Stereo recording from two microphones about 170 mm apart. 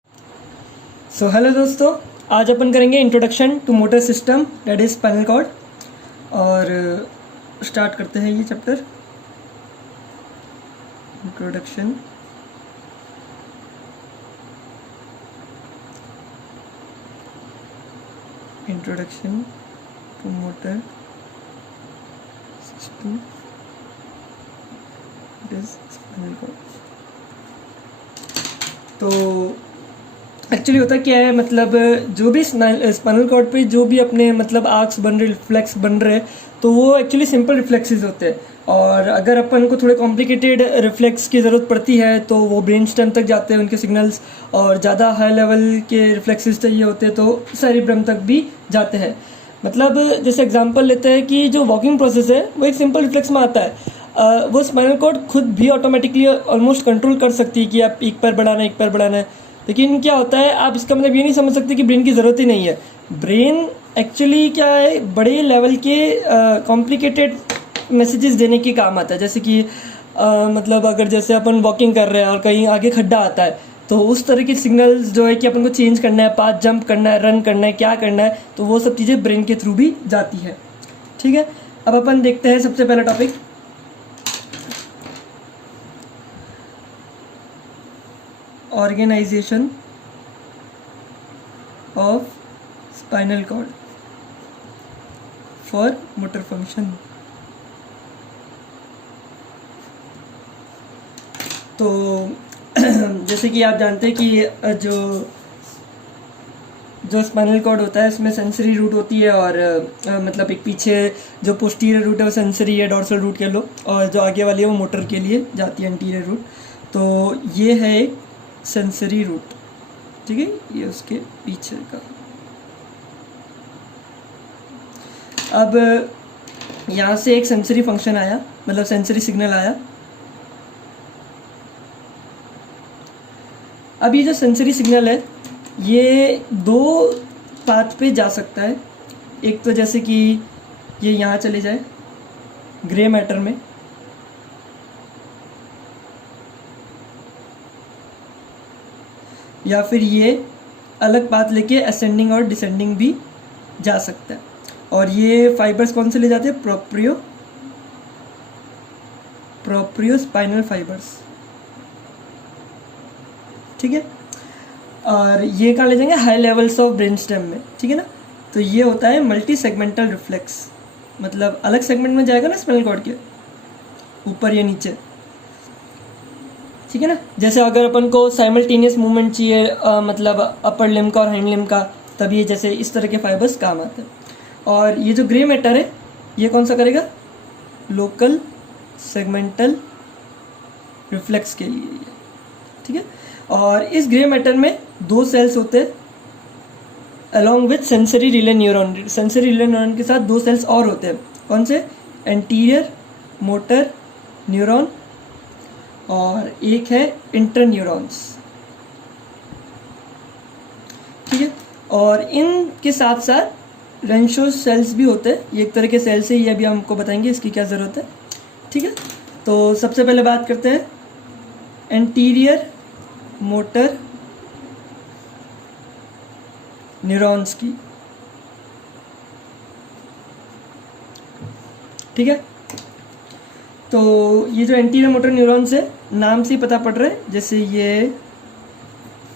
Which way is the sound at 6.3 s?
70° left (ahead or behind).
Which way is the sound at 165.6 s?
55° left (ahead or behind).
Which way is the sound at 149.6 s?
60° left (ahead or behind).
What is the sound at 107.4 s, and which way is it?
Speech, 55° left (ahead or behind).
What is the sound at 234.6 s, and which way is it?
Speech, 65° left (ahead or behind).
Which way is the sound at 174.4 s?
65° left (ahead or behind).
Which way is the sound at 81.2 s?
50° left (ahead or behind).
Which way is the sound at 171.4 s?
65° left (ahead or behind).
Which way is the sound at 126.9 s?
60° left (ahead or behind).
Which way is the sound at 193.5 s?
60° left (ahead or behind).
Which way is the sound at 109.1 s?
85° left.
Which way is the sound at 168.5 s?
70° left (ahead or behind).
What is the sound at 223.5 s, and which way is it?
Speech, 60° left (ahead or behind).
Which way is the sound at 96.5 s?
70° left (ahead or behind).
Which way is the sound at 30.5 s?
65° left (ahead or behind).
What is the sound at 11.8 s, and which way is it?
Speech, 90° left.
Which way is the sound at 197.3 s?
60° left (ahead or behind).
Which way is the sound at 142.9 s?
50° left (ahead or behind).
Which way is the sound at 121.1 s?
65° left (ahead or behind).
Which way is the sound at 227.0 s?
60° left (ahead or behind).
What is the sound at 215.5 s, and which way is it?
Speech, 60° left (ahead or behind).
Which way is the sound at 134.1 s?
60° left (ahead or behind).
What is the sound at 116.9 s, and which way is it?
Speech, 70° left (ahead or behind).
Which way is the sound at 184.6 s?
65° left (ahead or behind).